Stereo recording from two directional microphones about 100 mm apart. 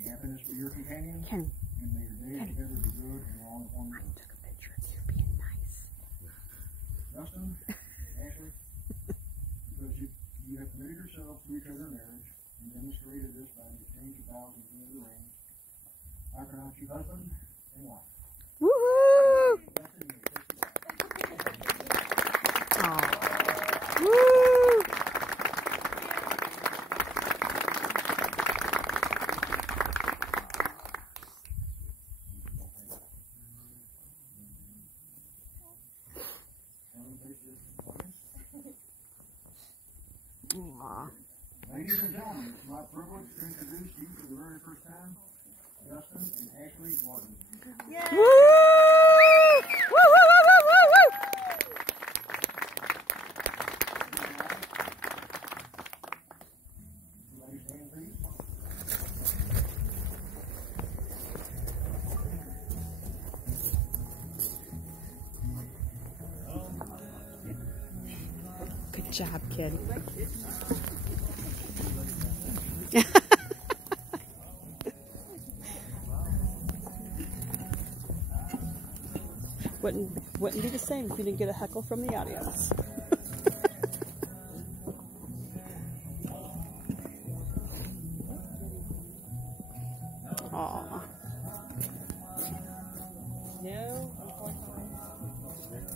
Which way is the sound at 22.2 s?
Centre (ahead or behind).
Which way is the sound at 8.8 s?
10° left (ahead or behind).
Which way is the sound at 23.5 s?
5° left (ahead or behind).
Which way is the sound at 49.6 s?
10° left (ahead or behind).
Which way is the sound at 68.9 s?
65° left (ahead or behind).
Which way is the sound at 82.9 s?
10° left (ahead or behind).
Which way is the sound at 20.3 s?
15° right (ahead or behind).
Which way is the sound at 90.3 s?
10° left (ahead or behind).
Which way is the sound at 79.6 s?
Centre (ahead or behind).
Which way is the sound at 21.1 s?
Centre (ahead or behind).